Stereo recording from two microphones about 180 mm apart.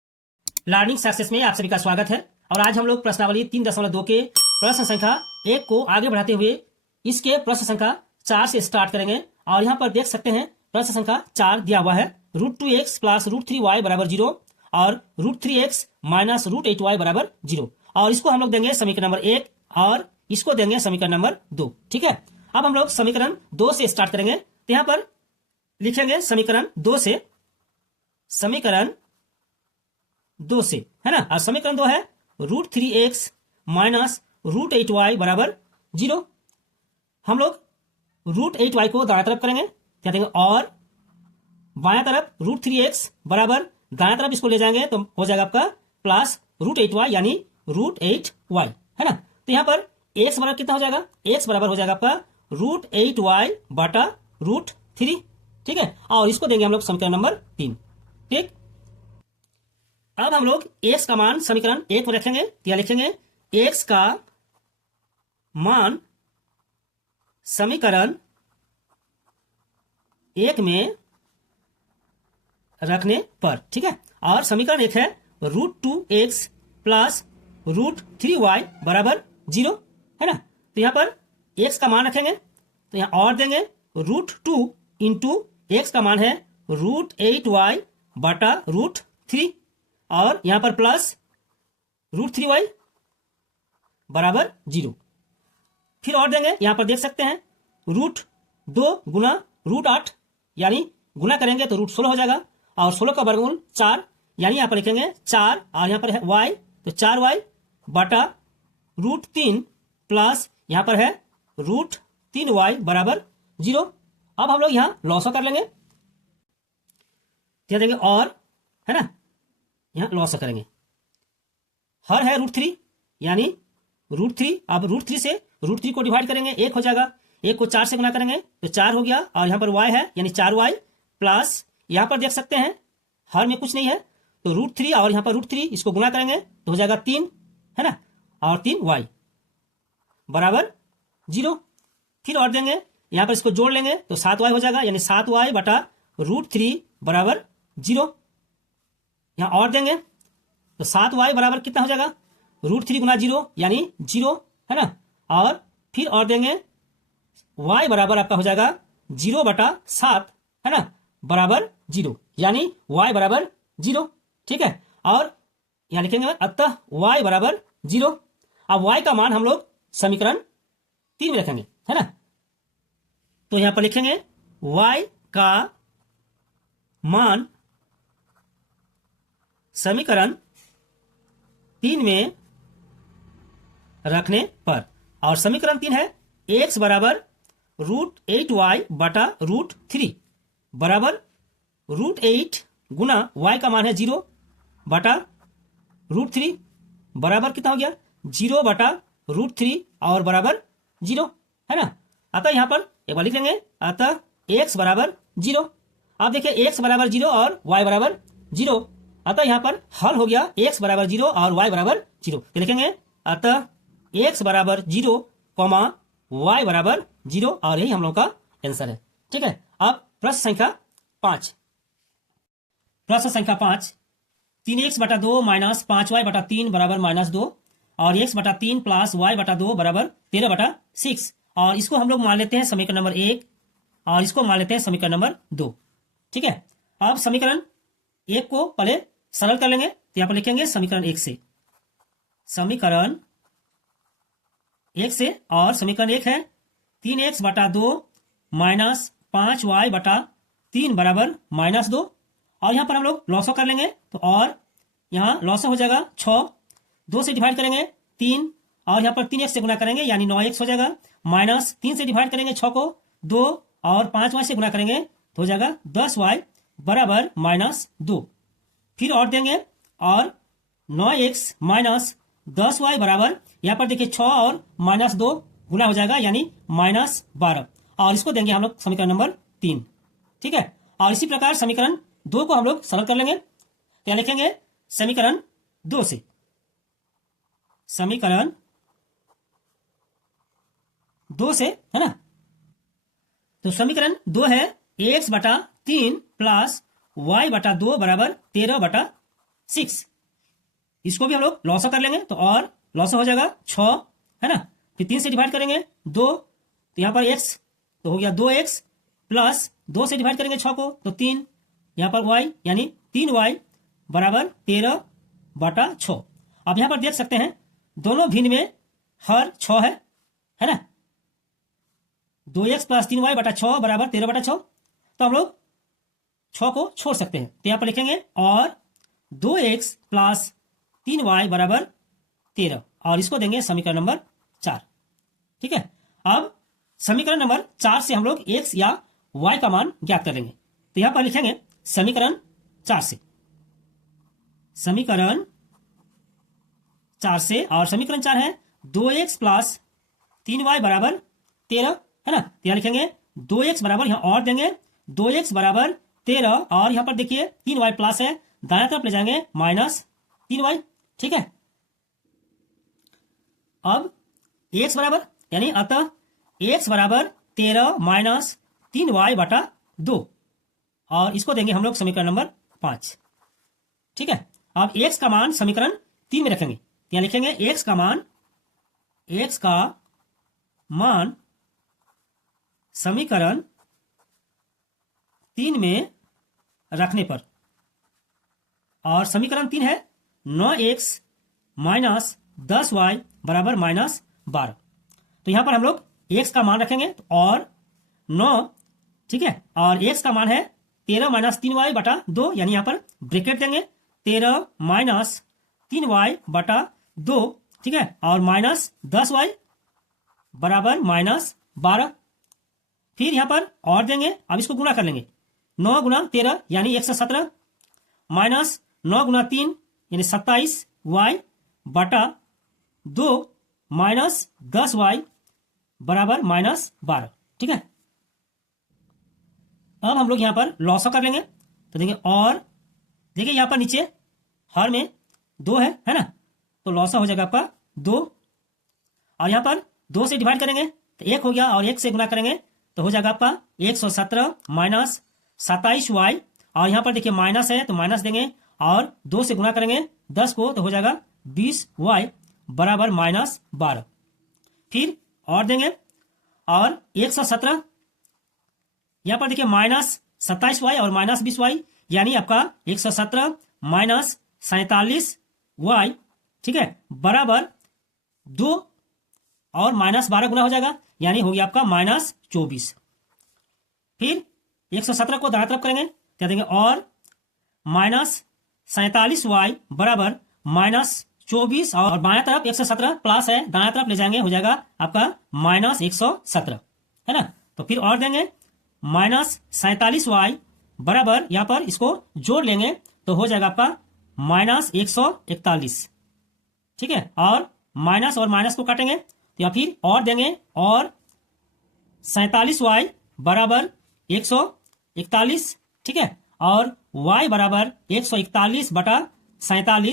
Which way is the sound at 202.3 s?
40° right (ahead or behind).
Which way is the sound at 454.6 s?
45° left (ahead or behind).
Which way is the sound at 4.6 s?
40° right (ahead or behind).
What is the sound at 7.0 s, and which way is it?
Speech, 35° right (ahead or behind).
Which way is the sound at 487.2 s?
35° left (ahead or behind).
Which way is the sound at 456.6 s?
45° left (ahead or behind).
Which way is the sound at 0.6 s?
45° right (ahead or behind).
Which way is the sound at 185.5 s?
45° right (ahead or behind).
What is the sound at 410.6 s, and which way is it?
Speech, 45° left (ahead or behind).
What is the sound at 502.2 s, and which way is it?
Speech, 40° left (ahead or behind).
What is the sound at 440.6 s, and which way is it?
Speech, 40° left (ahead or behind).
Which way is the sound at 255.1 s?
45° left (ahead or behind).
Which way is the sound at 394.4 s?
35° left (ahead or behind).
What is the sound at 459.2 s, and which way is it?
Speech, 45° left (ahead or behind).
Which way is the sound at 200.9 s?
35° right (ahead or behind).